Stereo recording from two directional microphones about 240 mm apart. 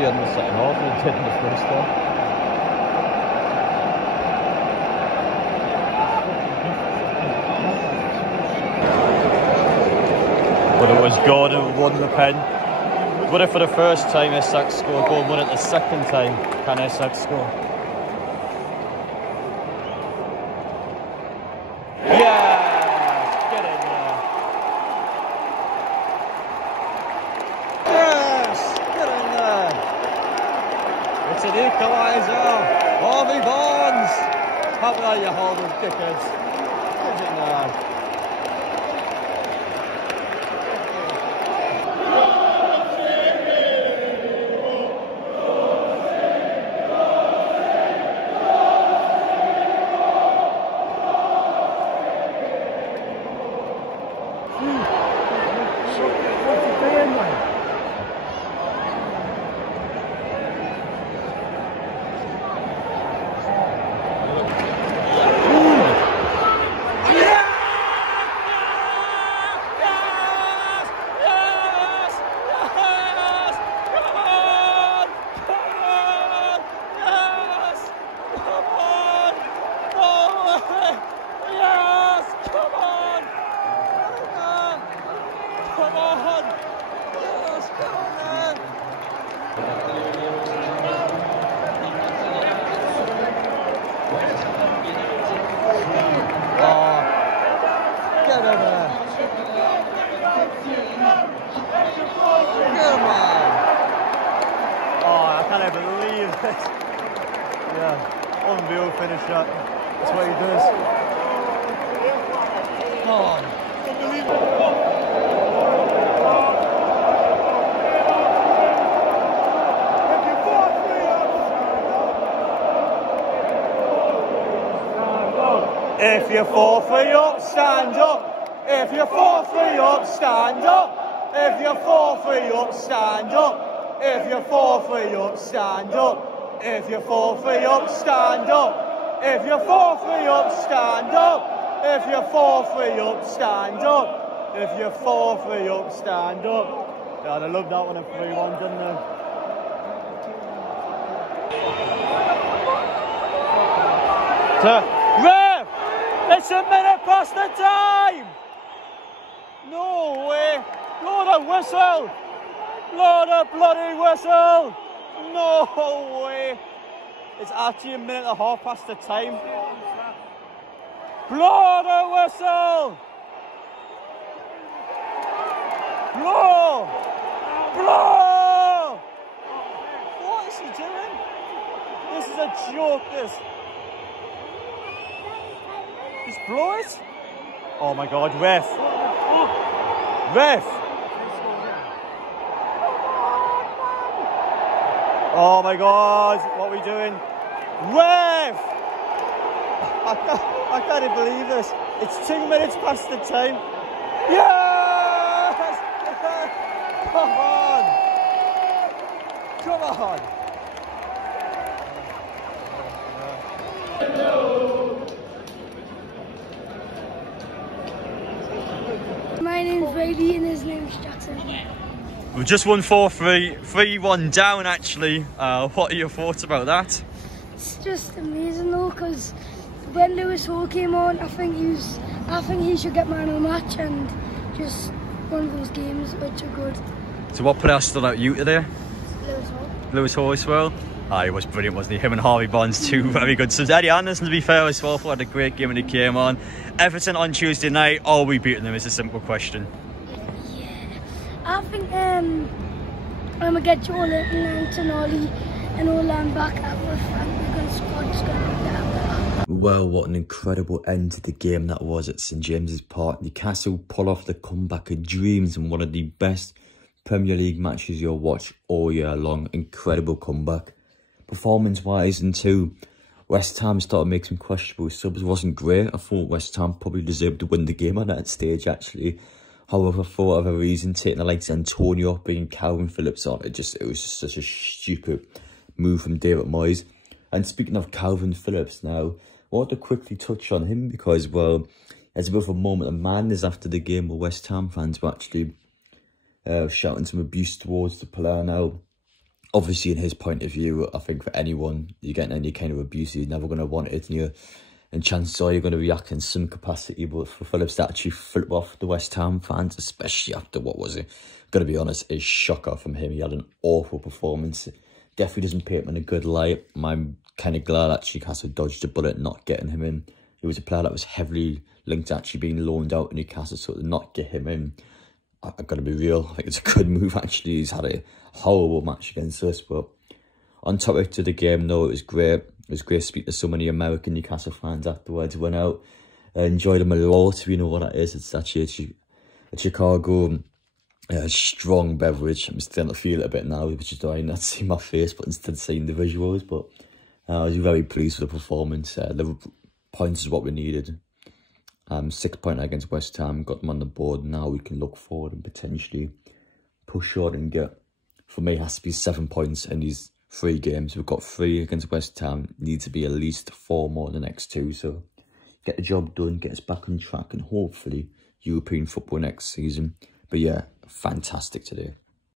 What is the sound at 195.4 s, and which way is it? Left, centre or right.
A man's voice, centre.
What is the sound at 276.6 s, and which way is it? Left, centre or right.
Speech, right.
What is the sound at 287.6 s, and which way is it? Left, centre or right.
Speech, right.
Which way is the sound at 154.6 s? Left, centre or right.
Centre.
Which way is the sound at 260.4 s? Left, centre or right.
Centre.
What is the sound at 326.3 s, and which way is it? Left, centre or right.
Speech, right.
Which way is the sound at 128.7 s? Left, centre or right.
Centre.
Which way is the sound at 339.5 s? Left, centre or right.
Right.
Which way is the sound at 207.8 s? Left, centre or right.
Right.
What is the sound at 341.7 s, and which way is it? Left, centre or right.
Speech, centre.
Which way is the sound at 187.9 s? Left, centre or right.
Centre.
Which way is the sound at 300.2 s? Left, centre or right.
Right.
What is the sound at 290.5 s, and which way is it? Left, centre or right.
Speech, centre.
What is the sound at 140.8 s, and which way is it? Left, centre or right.
A man's voice, centre.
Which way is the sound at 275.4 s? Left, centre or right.
Centre.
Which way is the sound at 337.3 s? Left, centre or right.
Left.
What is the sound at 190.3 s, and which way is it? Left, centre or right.
A man's voice, centre.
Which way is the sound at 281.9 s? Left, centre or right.
Right.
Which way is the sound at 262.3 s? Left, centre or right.
Right.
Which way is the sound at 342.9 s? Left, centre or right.
Right.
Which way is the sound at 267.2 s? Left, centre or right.
Centre.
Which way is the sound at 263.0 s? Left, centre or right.
Centre.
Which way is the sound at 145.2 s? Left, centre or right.
Centre.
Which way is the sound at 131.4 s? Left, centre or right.
Centre.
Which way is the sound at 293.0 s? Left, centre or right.
Centre.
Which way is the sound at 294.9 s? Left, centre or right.
Centre.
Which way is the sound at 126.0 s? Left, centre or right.
Centre.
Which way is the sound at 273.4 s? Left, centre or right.
Centre.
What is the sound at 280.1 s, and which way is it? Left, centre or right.
Speech, right.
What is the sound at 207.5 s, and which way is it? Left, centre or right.
Crowd, centre.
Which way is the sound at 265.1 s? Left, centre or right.
Right.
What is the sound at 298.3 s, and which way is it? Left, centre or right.
Speech, centre.